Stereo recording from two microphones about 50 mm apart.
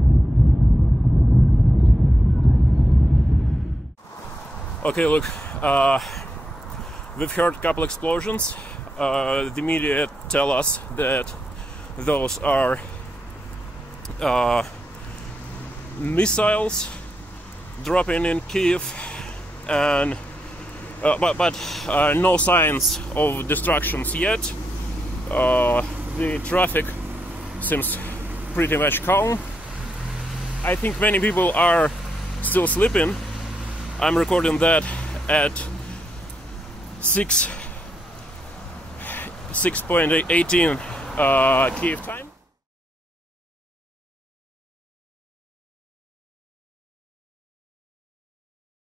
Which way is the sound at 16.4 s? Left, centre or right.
Left.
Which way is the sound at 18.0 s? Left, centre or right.
Left.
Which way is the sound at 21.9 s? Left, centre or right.
Left.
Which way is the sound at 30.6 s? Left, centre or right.
Left.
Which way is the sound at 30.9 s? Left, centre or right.
Left.